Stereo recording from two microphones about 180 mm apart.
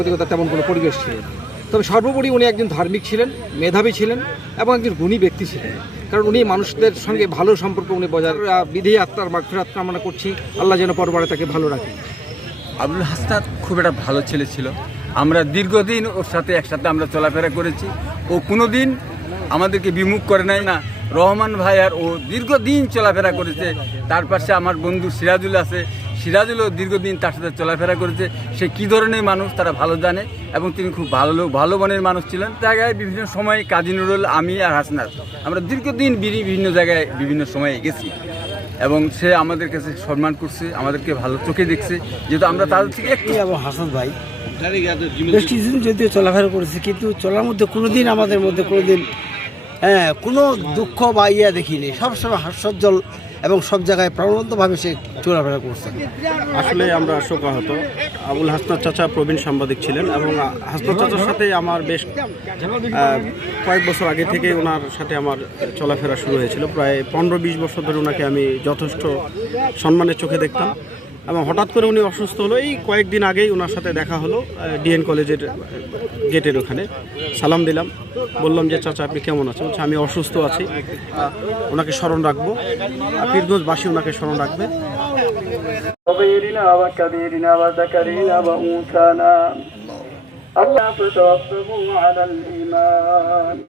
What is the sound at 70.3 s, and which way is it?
Speech, 10° left (ahead or behind).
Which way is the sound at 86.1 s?
20° right (ahead or behind).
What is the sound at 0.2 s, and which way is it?
Speech, 5° left (ahead or behind).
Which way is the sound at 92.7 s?
45° right (ahead or behind).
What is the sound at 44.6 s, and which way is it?
Speech, 90° left.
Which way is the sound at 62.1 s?
40° right (ahead or behind).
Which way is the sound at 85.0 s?
45° right (ahead or behind).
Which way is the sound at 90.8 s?
55° right (ahead or behind).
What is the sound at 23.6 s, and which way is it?
Speech, centre (ahead or behind).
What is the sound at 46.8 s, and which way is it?
Speech, 10° left (ahead or behind).